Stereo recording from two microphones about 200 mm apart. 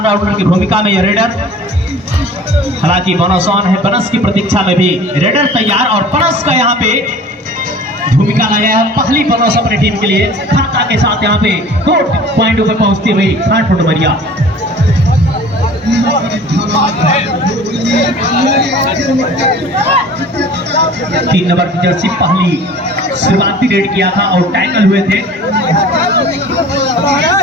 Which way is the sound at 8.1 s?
45° right (ahead or behind).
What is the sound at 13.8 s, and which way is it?
Music, 60° right (ahead or behind).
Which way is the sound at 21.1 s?
55° right (ahead or behind).